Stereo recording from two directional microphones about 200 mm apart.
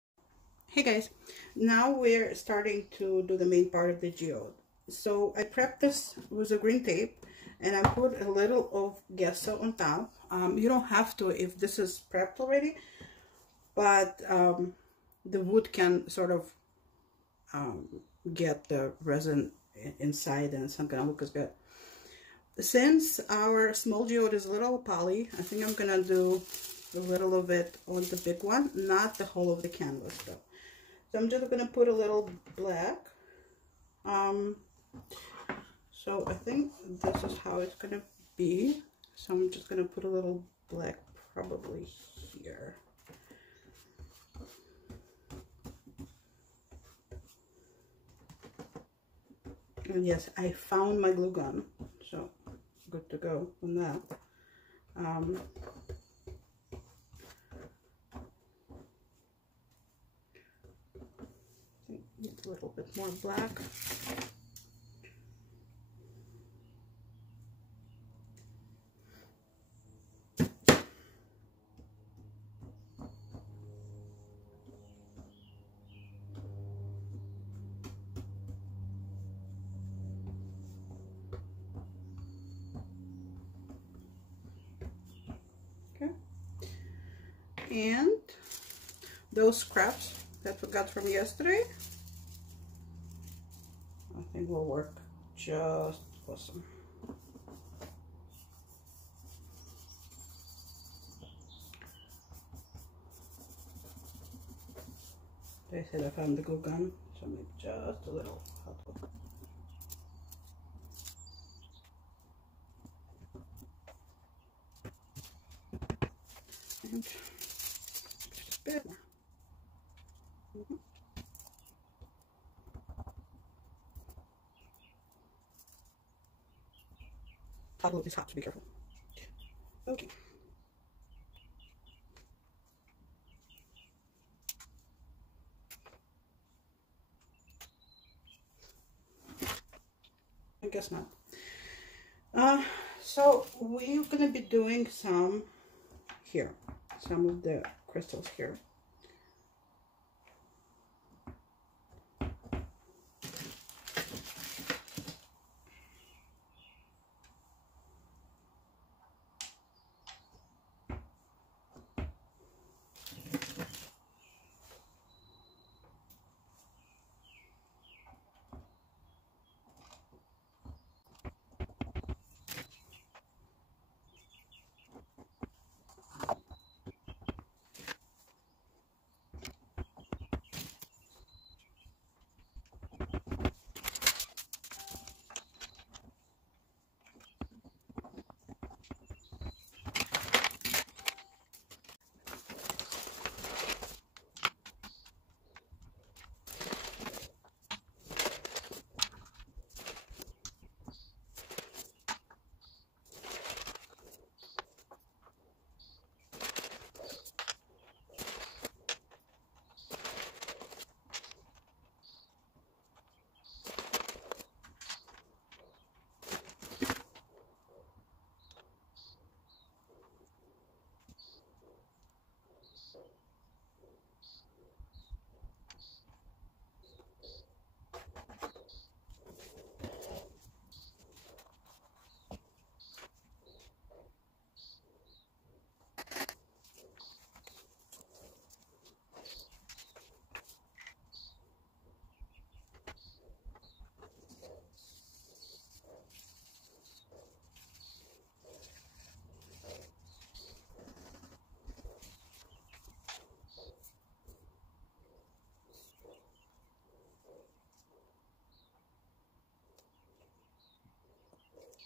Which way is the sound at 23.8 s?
50° left (ahead or behind).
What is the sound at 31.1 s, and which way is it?
Speech, 35° left (ahead or behind).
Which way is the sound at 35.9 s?
35° left (ahead or behind).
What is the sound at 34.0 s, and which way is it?
Speech, 40° left (ahead or behind).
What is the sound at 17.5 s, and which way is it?
Speech, 55° left (ahead or behind).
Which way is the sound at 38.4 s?
55° left (ahead or behind).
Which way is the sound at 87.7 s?
45° left (ahead or behind).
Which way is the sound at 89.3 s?
50° left (ahead or behind).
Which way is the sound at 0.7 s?
55° left (ahead or behind).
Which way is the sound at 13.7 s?
45° left (ahead or behind).